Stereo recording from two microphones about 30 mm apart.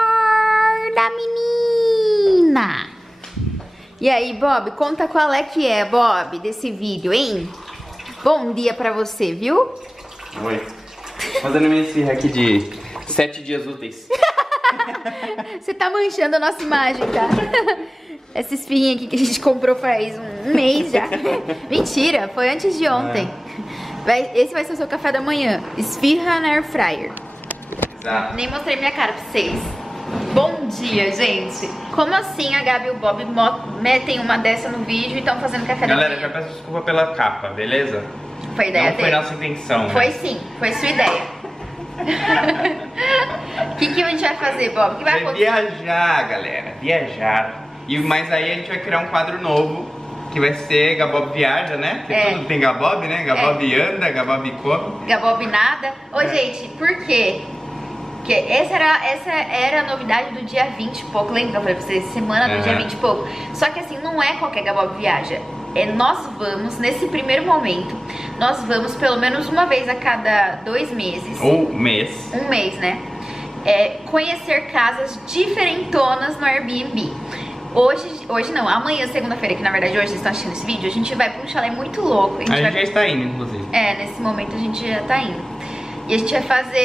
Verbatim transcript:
da menina. E aí, Bob, conta qual é que é, Bob, desse vídeo, hein? Bom dia pra você, viu? Oi. Fazendo minha esfirra aqui de sete dias úteis. Você tá manchando a nossa imagem, tá? Essa esfirrinha aqui que a gente comprou faz um, um mês já. Mentira, foi antes de ontem. É. Vai, esse vai ser o seu café da manhã. Esfirra na air fryer. Exato. Nem mostrei minha cara pra vocês. Bom dia, gente. Como assim a Gabi e o Bob metem uma dessa no vídeo e estão fazendo café da manhã? Galera, já peço desculpa pela capa, beleza? Foi ideia dele. Não foi nossa intenção. Foi né? sim, foi sua ideia. O que, que a gente vai fazer, Bob? O que vai acontecer? Viajar, galera, viajar. E mas aí a gente vai criar um quadro novo, que vai ser Gabob Viaja, né? Porque é. tudo tem Gabob, né? Gabob é. anda, Gabob come. Gabob nada. Ô, é. gente, por quê? Porque essa era, essa era a novidade do dia vinte e pouco. Lembra que eu falei pra vocês? Semana do uhum. dia vinte e pouco. Só que assim, não é qualquer Gabob Viaja. É, nós vamos, nesse primeiro momento, nós vamos pelo menos uma vez a cada dois meses. Ou mês. Um mês, né? É, conhecer casas diferentonas no Airbnb. Hoje, hoje não, amanhã, segunda-feira, que na verdade hoje vocês estão assistindo esse vídeo, a gente vai pra um chalé muito louco. A gente, a gente vai... já está indo, inclusive. É, nesse momento a gente já tá indo. E a gente vai fazer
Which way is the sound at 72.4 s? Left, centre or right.
Right.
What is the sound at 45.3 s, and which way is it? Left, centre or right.
A man's voice, centre.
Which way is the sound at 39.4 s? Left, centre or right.
Centre.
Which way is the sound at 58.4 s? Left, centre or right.
Centre.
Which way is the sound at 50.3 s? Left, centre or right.
Centre.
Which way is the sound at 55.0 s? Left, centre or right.
Centre.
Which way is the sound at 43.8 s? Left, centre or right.
Centre.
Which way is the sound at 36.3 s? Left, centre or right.
Centre.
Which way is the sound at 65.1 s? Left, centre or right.
Centre.